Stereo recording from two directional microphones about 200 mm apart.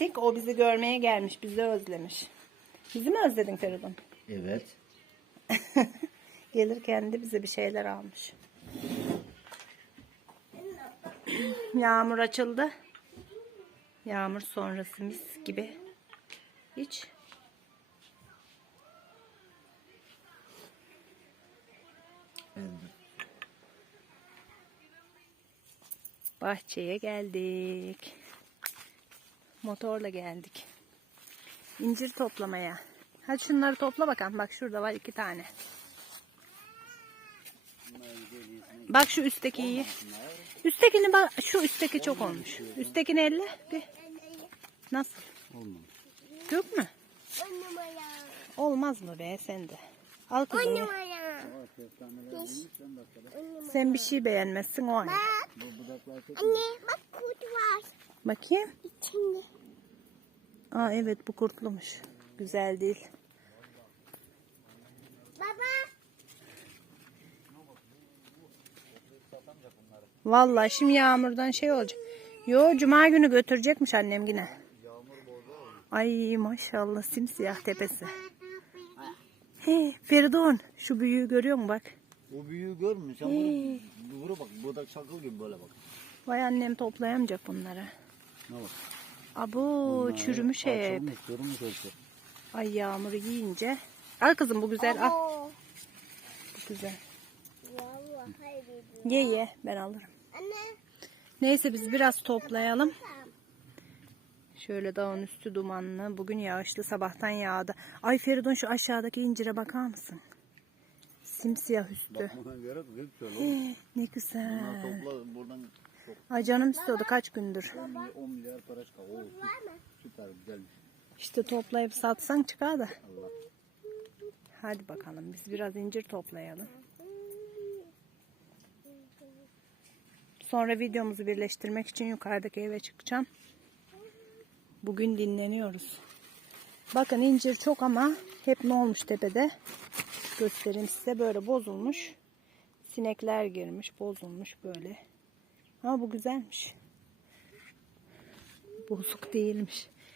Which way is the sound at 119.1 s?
35° left (ahead or behind).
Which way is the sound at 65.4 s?
55° left (ahead or behind).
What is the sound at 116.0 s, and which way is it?
Speech, 15° right (ahead or behind).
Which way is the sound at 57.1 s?
35° left (ahead or behind).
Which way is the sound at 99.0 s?
10° right (ahead or behind).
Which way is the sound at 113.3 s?
15° right (ahead or behind).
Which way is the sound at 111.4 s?
15° right (ahead or behind).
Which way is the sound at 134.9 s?
30° right (ahead or behind).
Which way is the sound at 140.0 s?
10° right (ahead or behind).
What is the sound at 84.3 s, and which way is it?
Speech, 30° right (ahead or behind).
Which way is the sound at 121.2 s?
30° right (ahead or behind).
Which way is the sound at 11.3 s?
25° right (ahead or behind).